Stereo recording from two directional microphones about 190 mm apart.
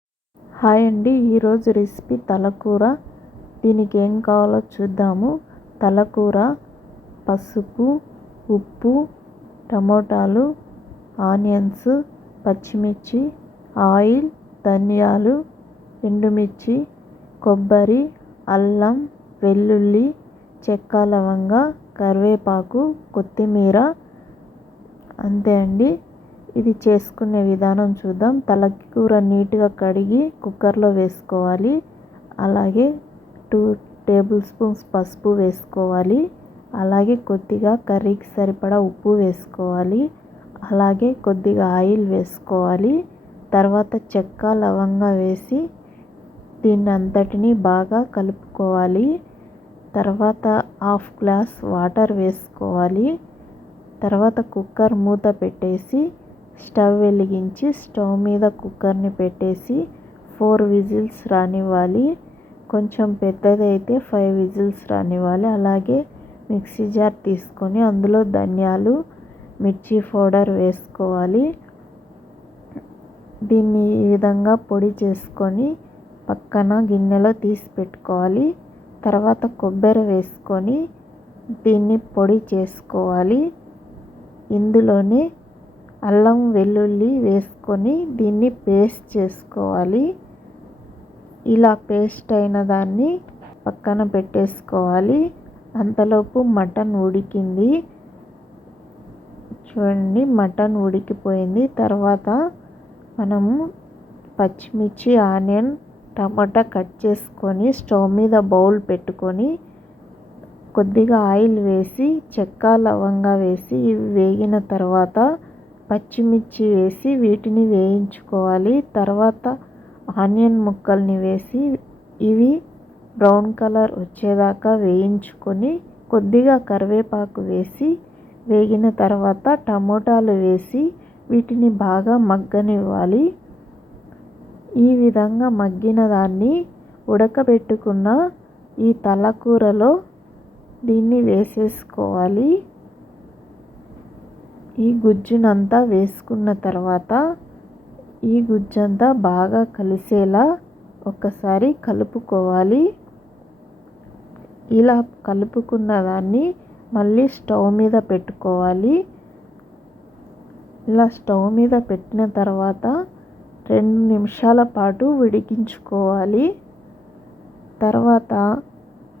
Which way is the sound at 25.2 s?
15° left (ahead or behind).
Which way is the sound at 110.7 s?
10° left (ahead or behind).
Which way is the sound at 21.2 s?
15° left (ahead or behind).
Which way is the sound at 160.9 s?
15° left (ahead or behind).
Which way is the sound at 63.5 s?
10° left (ahead or behind).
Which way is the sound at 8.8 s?
15° left (ahead or behind).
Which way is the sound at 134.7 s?
10° left (ahead or behind).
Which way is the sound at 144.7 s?
10° left (ahead or behind).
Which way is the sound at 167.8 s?
10° left (ahead or behind).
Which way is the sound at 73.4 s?
10° left (ahead or behind).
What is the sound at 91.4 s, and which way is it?
A woman's voice, 10° left (ahead or behind).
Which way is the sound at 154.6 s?
10° left (ahead or behind).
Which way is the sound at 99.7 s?
5° left (ahead or behind).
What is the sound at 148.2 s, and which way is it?
Speech, 10° left (ahead or behind).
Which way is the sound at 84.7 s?
10° left (ahead or behind).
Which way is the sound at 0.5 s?
15° left (ahead or behind).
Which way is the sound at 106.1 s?
10° left (ahead or behind).